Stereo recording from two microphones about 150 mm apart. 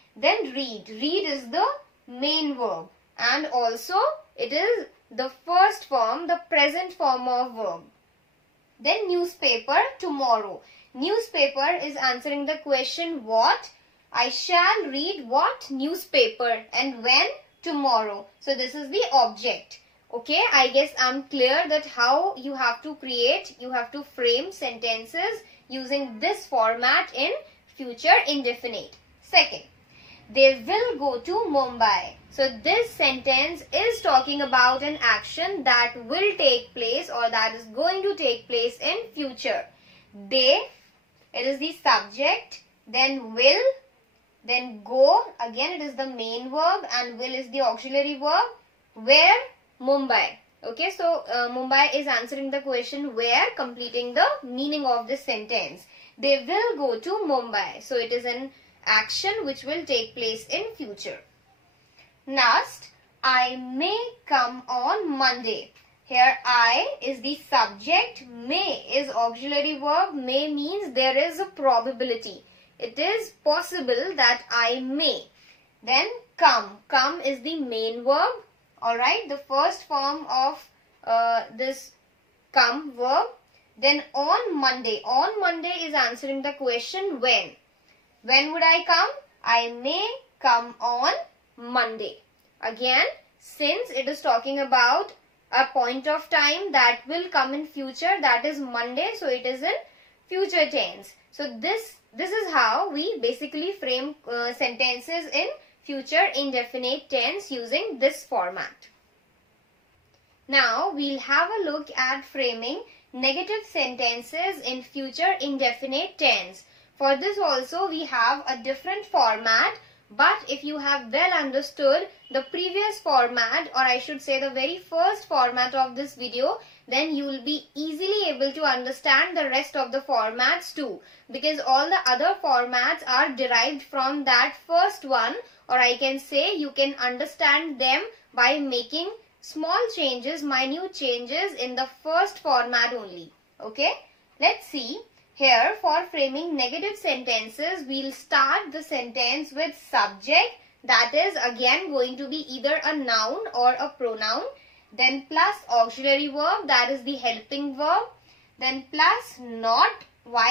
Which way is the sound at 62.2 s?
10° left (ahead or behind).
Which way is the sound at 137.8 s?
25° left (ahead or behind).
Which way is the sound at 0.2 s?
20° left (ahead or behind).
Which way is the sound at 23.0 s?
25° left (ahead or behind).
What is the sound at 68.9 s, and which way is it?
A woman's voice, 15° left (ahead or behind).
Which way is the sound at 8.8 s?
20° left (ahead or behind).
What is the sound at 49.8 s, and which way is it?
A woman's voice, 25° left (ahead or behind).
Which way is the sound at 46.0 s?
20° left (ahead or behind).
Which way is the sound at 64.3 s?
20° left (ahead or behind).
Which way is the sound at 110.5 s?
25° left (ahead or behind).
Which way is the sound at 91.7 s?
20° left (ahead or behind).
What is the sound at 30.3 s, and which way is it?
A woman's voice, 15° left (ahead or behind).